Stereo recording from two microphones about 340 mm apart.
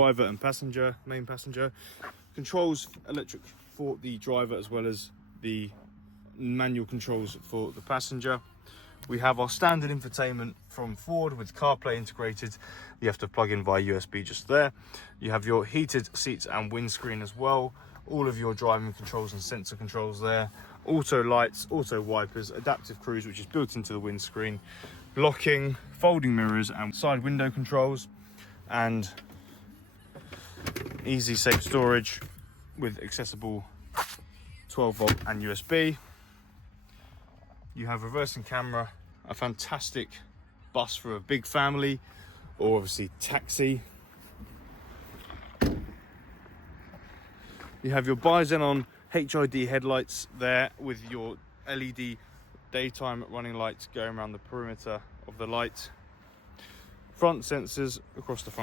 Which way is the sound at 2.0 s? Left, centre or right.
Centre.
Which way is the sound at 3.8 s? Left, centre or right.
Centre.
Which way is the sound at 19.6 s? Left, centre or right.
Centre.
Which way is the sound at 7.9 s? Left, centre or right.
Centre.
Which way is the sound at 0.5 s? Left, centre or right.
Right.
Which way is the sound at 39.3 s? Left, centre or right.
Centre.